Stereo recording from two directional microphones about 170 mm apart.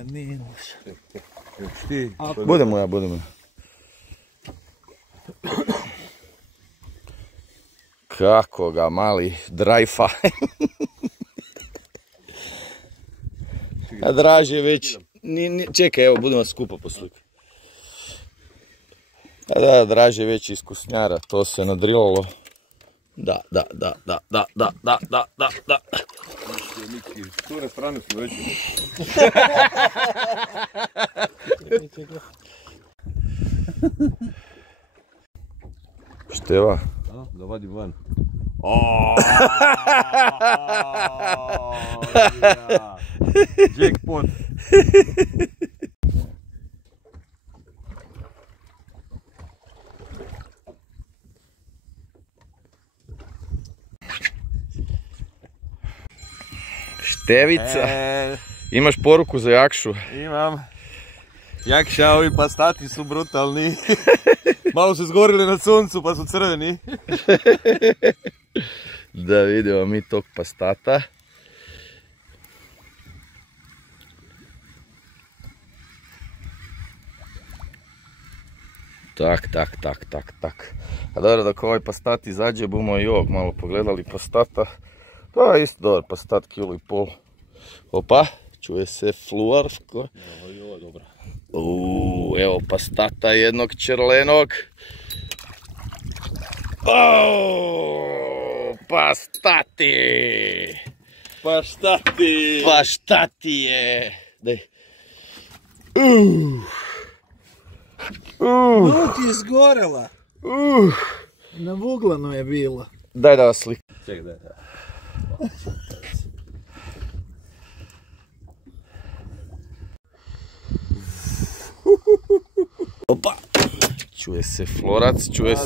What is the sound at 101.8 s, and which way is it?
Speech, 45° left (ahead or behind).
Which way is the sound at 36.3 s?
15° left (ahead or behind).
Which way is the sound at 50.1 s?
60° right (ahead or behind).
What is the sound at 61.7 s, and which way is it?
Speech, 40° left (ahead or behind).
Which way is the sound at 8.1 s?
15° left (ahead or behind).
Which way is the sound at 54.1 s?
65° right (ahead or behind).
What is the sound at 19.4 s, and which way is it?
Speech, 40° left (ahead or behind).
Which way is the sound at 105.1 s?
45° left (ahead or behind).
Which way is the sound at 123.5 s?
60° right (ahead or behind).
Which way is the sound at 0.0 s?
70° left (ahead or behind).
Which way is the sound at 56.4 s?
20° left (ahead or behind).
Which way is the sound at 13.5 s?
25° left (ahead or behind).